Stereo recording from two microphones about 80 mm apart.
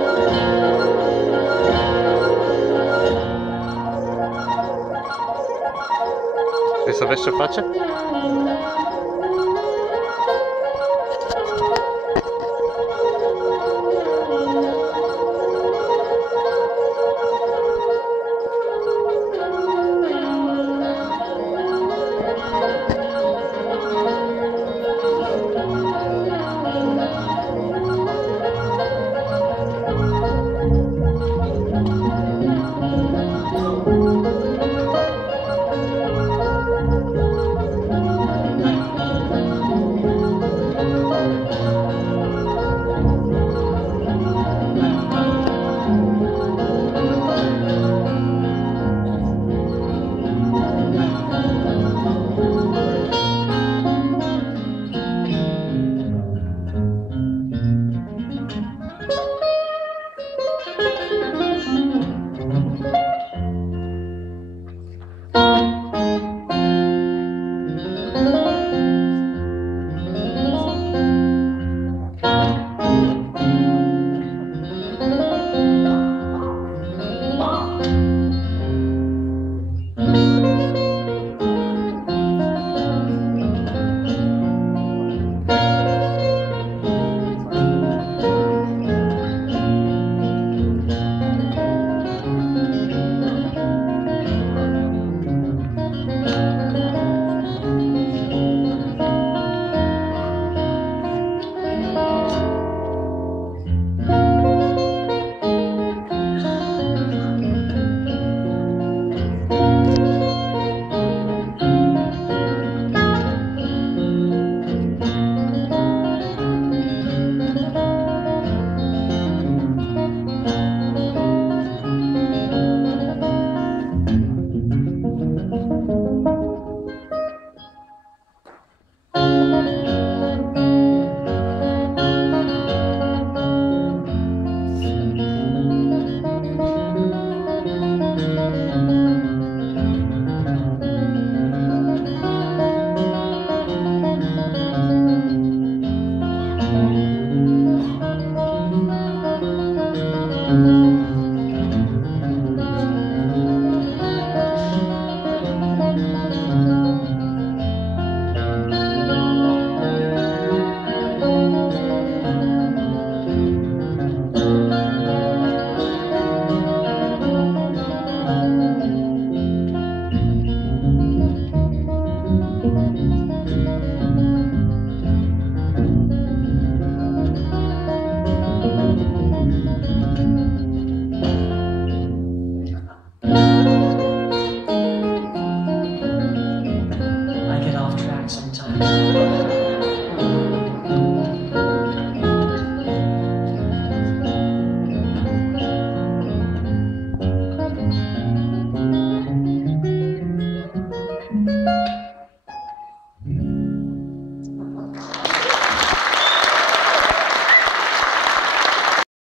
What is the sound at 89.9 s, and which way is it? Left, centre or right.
Music, right.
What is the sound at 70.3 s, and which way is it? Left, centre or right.
Music, right.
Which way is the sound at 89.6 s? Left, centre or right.
Centre.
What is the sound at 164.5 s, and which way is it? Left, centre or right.
Music, centre.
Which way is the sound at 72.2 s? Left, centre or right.
Centre.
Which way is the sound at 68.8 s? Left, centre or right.
Right.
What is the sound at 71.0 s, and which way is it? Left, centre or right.
Keyboard, right.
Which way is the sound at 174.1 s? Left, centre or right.
Right.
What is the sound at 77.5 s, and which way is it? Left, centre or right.
Music, centre.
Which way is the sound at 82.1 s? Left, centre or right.
Centre.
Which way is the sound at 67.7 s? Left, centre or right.
Right.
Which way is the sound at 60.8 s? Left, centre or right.
Centre.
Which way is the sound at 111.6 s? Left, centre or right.
Centre.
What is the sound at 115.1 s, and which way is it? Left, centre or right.
Music, centre.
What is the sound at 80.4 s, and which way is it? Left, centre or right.
Music, right.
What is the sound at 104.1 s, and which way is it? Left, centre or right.
Music, centre.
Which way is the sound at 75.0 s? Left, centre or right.
Right.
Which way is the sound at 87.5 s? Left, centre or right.
Right.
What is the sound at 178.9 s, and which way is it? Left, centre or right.
Music, right.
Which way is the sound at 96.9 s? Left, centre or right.
Right.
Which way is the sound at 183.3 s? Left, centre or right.
Centre.